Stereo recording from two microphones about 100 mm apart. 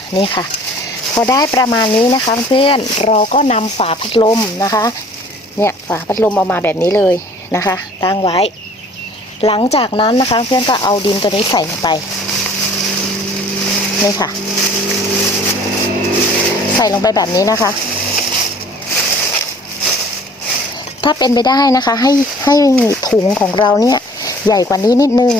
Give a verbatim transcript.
นี่ค่ะพอได้ประมาณนี้นะคะเพื่อนเราก็นำฝาพัดลมนะคะเนี่ยฝาพัดลมออกมาแบบนี้เลยนะคะตั้งไว้หลังจากนั้นนะคะเพื่อนก็เอาดินตัวนี้ใส่ลงไปนี่ค่ะใส่ลงไปแบบนี้นะคะถ้าเป็นไปได้นะคะให้ให้ถุงของเราเนี่ยใหญ่กว่านี้นิดนึง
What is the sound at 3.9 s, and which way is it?
Speech, 55° left (ahead or behind).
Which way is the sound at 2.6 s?
60° left (ahead or behind).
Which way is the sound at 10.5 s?
45° left (ahead or behind).